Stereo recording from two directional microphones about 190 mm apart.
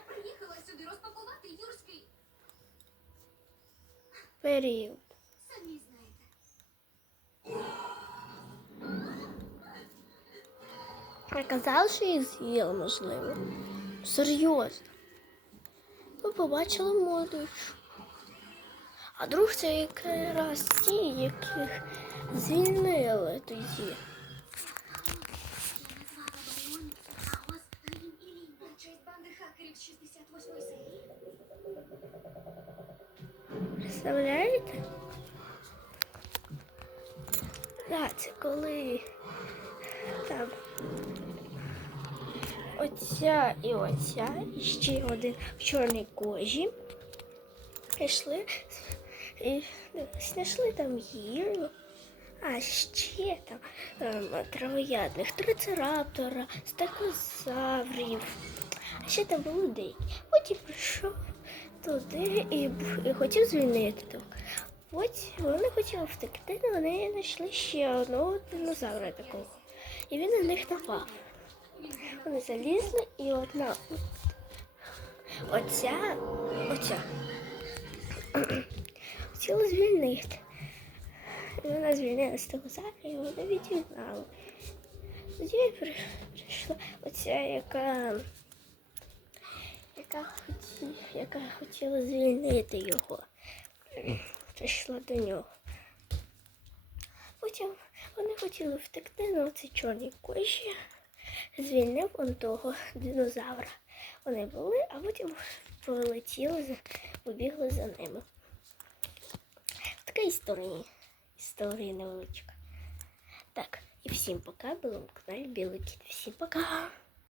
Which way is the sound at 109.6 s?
20° left (ahead or behind).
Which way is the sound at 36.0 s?
70° right (ahead or behind).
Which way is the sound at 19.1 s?
5° left (ahead or behind).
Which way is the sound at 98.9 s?
15° left (ahead or behind).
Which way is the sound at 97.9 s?
15° left (ahead or behind).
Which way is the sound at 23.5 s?
15° left (ahead or behind).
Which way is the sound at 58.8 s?
10° left (ahead or behind).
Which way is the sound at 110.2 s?
25° left (ahead or behind).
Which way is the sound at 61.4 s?
15° left (ahead or behind).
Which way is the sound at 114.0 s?
20° left (ahead or behind).